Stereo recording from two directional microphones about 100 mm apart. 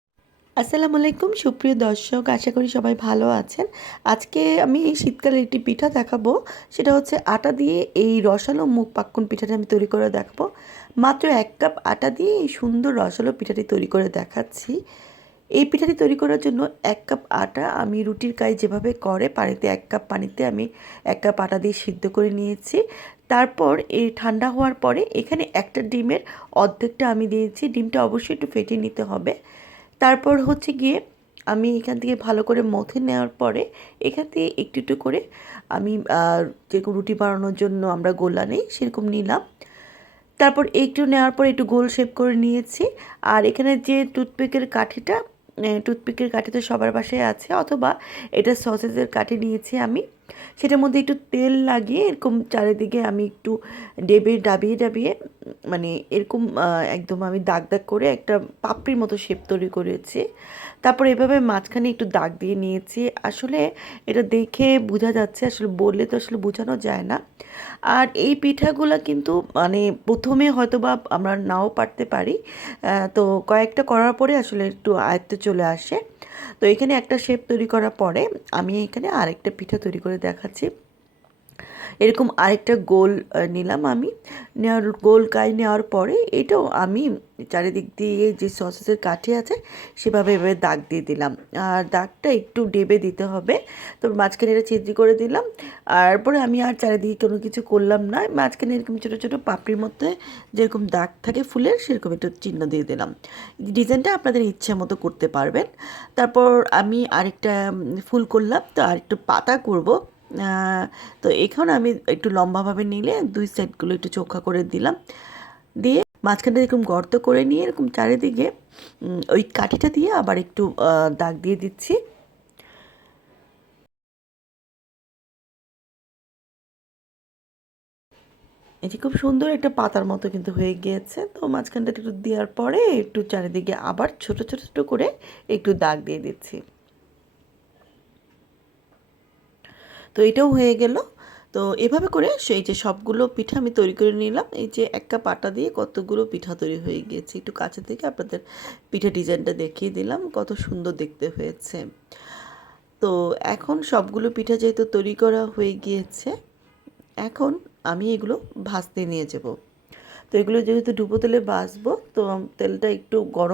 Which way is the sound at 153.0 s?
35° right (ahead or behind).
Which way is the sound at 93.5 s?
20° right (ahead or behind).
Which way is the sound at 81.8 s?
20° right (ahead or behind).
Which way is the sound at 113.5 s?
45° right (ahead or behind).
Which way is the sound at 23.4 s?
15° right (ahead or behind).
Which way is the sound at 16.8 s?
35° right (ahead or behind).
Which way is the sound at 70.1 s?
15° right (ahead or behind).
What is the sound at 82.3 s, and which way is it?
Speech, 25° right (ahead or behind).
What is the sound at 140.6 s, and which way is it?
Speech, 35° right (ahead or behind).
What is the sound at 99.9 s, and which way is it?
Speech, 40° right (ahead or behind).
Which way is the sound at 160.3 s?
20° right (ahead or behind).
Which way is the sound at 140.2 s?
20° right (ahead or behind).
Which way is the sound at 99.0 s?
15° right (ahead or behind).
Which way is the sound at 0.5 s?
55° right (ahead or behind).